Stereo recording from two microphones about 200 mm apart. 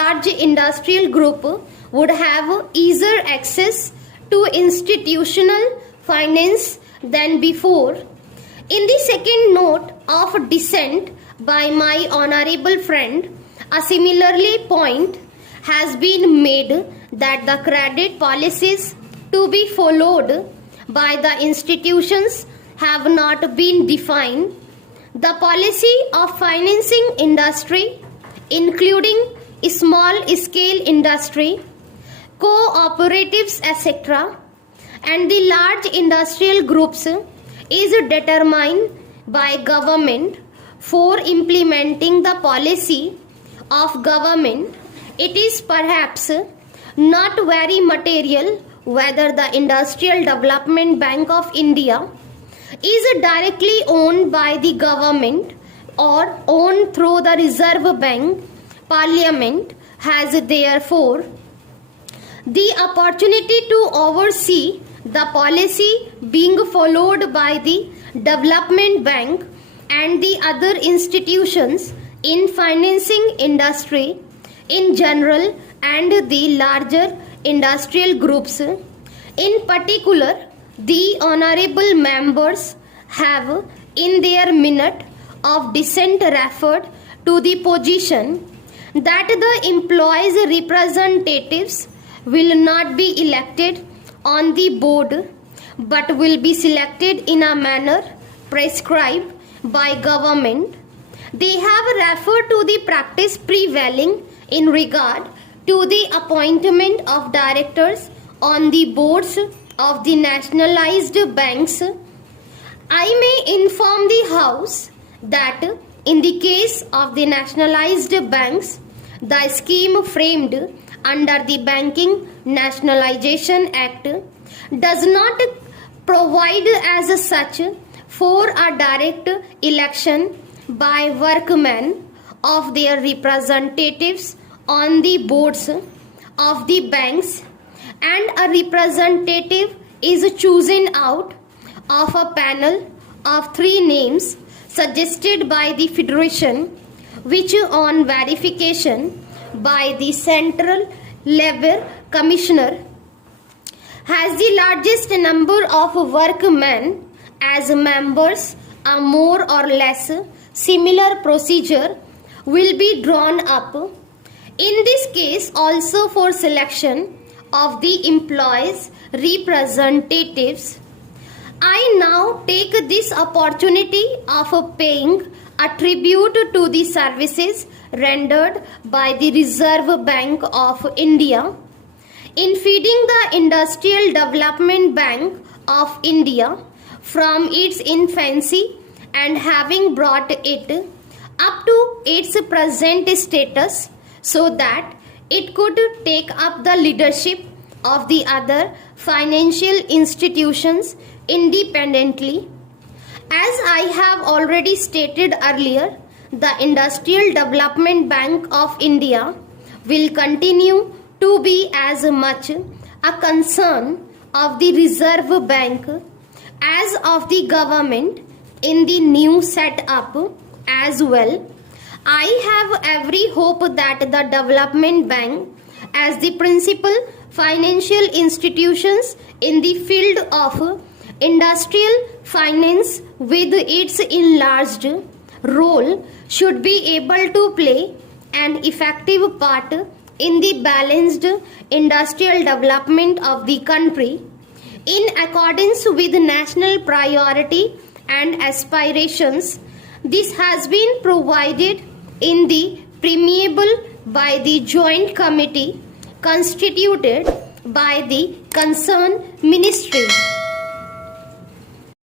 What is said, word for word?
large industrial group would have easier access to institutional finance than before. In the second note of dissent by my honorable friend, a similarly point has been made that the credit policies to be followed by the institutions have not been defined. The policy of financing industry, including small-scale industry, cooperatives, et cetera, and the large industrial groups is determined by government. For implementing the policy of government, it is perhaps not very material whether the Industrial Development Bank of India is directly owned by the government or owned through the Reserve Bank. Parliament has therefore the opportunity to oversee the policy being followed by the Development Bank and the other institutions in financing industry in general and the larger industrial groups. In particular, the honorable members have in their minute of dissent referred to the position that the employees' representatives will not be elected on the board but will be selected in a manner prescribed by government. They have referred to the practice prevailing in regard to the appointment of directors on the boards of the nationalized banks. I may inform the House that in the case of the nationalized banks, the scheme framed under the Banking Nationalization Act does not provide as such for a direct election by workmen of their representatives on the boards of the banks, and a representative is chosen out of a panel of three names suggested by the Federation, which on verification by the Central Labour Commissioner has the largest number of workmen as members. A more or less similar procedure will be drawn up in this case also for selection of the employees' representatives. I now take this opportunity of paying a tribute to the services rendered by the Reserve Bank of India in feeding the Industrial Development Bank of India from its infancy and having brought it up to its present status so that it could take up the leadership of the other financial institutions independently. As I have already stated earlier, the Industrial Development Bank of India will continue to be as much a concern of the Reserve Bank as of the government in the new set-up as well. I have every hope that the Development Bank, as the principal financial institutions in the field of industrial finance with its enlarged role, should be able to play an effective part in the balanced industrial development of the country in accordance with national priority and aspirations. This has been provided in the preamble by the Joint Committee constituted by the concerned ministry.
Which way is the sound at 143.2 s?
50° left (ahead or behind).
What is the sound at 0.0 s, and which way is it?
A woman's voice, 50° left (ahead or behind).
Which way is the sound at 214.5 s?
55° left (ahead or behind).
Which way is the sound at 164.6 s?
50° left (ahead or behind).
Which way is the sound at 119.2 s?
50° left (ahead or behind).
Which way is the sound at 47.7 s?
55° left (ahead or behind).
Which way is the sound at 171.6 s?
50° left (ahead or behind).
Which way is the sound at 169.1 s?
40° left (ahead or behind).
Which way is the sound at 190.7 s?
50° left (ahead or behind).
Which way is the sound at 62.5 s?
55° left (ahead or behind).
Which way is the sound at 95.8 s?
55° left (ahead or behind).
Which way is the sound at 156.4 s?
50° left (ahead or behind).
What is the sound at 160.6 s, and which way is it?
A woman's voice, 30° left (ahead or behind).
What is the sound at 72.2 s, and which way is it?
A woman's voice, 50° left (ahead or behind).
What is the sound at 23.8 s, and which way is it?
A woman's voice, 50° left (ahead or behind).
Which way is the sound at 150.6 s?
50° left (ahead or behind).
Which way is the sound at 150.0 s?
30° left (ahead or behind).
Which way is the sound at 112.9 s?
50° left (ahead or behind).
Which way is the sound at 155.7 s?
30° left (ahead or behind).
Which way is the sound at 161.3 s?
50° left (ahead or behind).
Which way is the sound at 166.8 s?
45° left (ahead or behind).